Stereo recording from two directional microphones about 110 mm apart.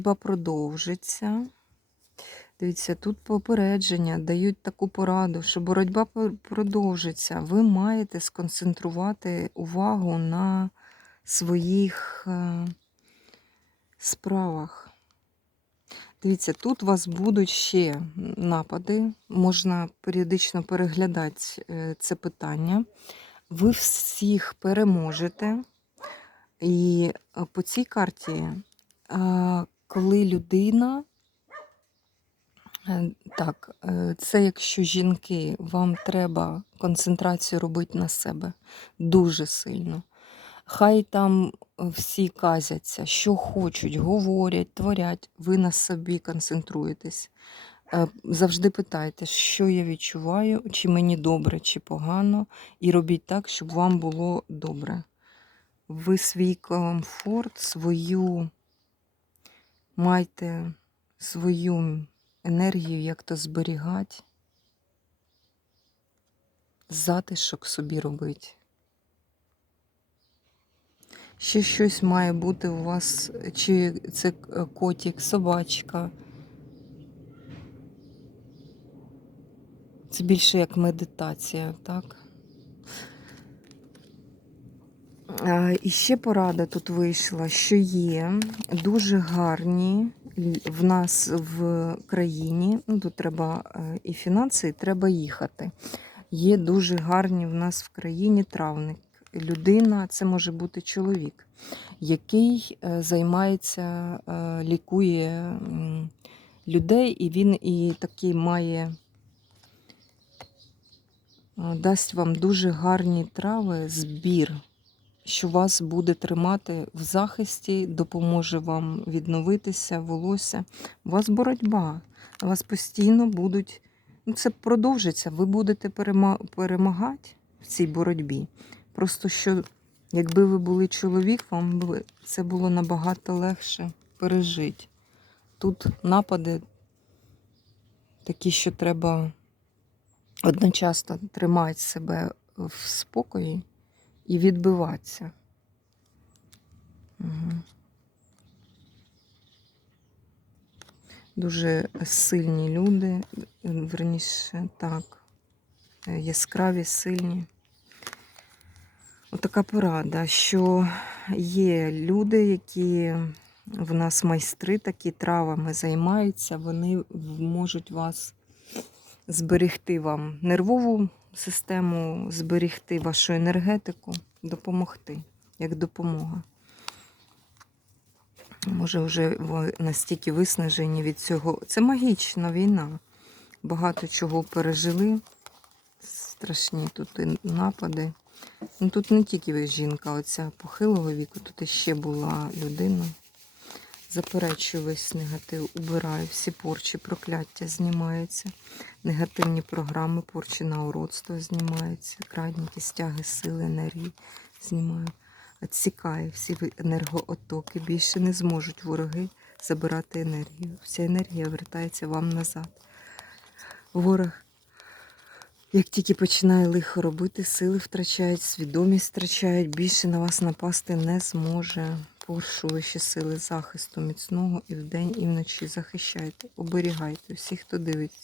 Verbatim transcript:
продовжиться. Дивіться, тут попередження, дають таку пораду, що боротьба продовжиться. Ви маєте сконцентрувати увагу на своїх справах. Дивіться, тут у вас будуть ще напади, можна періодично переглядати це питання. Ви всіх переможете. І по цій карті, коли людина, так, це якщо жінки, вам треба концентрацію робити на себе дуже сильно. Хай там всі казяться, що хочуть, говорять, творять, ви на собі концентруєтесь. Завжди питайте, що я відчуваю, чи мені добре, чи погано, і робіть так, щоб вам було добре. Ви свій комфорт, свою, майте свою енергію, як то зберігати, затишок собі робити. Ще щось має бути у вас, чи це котик, собачка. Це більше як медитація, так? І ще порада тут вийшла, що є дуже гарні в нас в країні, ну тут треба і фінанси, і треба їхати. Є дуже гарні в нас в країні травник. Людина, це може бути чоловік, який займається, лікує людей, і він і такий має, дасть вам дуже гарні трави, збір, що вас буде тримати в захисті, допоможе вам відновитися, волосся. У вас боротьба, у вас постійно будуть, ну це продовжиться, ви будете перемагати в цій боротьбі. Просто що, якби ви були чоловік, вам би це було набагато легше пережити. Тут напади такі, що треба одночасно тримати себе в спокої і відбиватися. Угу. Дуже сильні люди, верніше, так, яскраві, сильні. Отака порада, що є люди, які в нас майстри, такі травами займаються, вони можуть вас зберегти вам нервову систему, зберегти вашу енергетику, допомогти, як допомога. Може, вже ви настільки виснажені від цього. Це магічна війна. Багато чого пережили. Страшні тут напади. Ну, тут не тільки жінка оця похилого віку, тут іще була людина. Заперечую весь негатив, убираю, всі порчі, прокляття знімаються. Негативні програми, порчі на уродство знімаються. Крадники, стяги, сили, енергії знімаю. Відсікаю всі енергоотоки. Більше не зможуть вороги забирати енергію. Вся енергія вертається вам назад. Ворог, як тільки починає лихо робити, сили втрачають, свідомість втрачають, більше на вас напасти не зможе. Прошу вищі сили захисту міцного і вдень, і вночі захищайте, оберігайте всіх, хто дивиться.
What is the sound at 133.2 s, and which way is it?
Speech, 55° left (ahead or behind).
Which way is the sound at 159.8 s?
20° left (ahead or behind).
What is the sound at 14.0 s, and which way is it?
Speech, 40° left (ahead or behind).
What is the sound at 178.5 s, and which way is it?
Speech, 25° left (ahead or behind).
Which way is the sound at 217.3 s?
45° left (ahead or behind).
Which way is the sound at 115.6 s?
65° left (ahead or behind).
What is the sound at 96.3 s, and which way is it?
Speech, 45° left (ahead or behind).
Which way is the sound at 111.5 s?
40° left (ahead or behind).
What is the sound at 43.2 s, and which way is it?
Speech, 90° left.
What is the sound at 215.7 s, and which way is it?
Speech, 40° left (ahead or behind).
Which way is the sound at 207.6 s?
25° left (ahead or behind).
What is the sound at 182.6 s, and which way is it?
Speech, 25° left (ahead or behind).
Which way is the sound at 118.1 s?
75° left (ahead or behind).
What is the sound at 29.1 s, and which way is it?
Speech, 50° left (ahead or behind).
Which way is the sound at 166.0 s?
65° left (ahead or behind).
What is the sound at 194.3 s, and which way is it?
Speech, 25° left (ahead or behind).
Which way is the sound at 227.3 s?
30° left (ahead or behind).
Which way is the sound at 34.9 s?
70° left (ahead or behind).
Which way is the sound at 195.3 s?
25° left (ahead or behind).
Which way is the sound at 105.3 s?
45° left (ahead or behind).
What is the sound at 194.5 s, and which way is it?
Speech, 45° left (ahead or behind).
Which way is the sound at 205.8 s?
30° left (ahead or behind).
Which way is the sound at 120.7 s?
40° left (ahead or behind).